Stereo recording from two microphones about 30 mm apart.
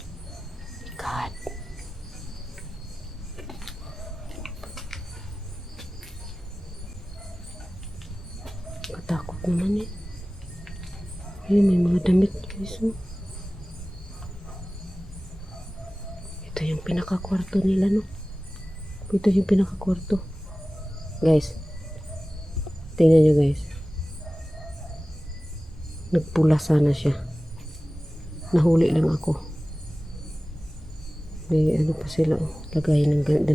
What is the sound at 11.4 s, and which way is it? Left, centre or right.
Speech, centre.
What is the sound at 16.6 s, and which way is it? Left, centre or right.
Speech, centre.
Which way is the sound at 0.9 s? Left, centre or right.
Centre.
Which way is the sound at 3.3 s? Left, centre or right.
Centre.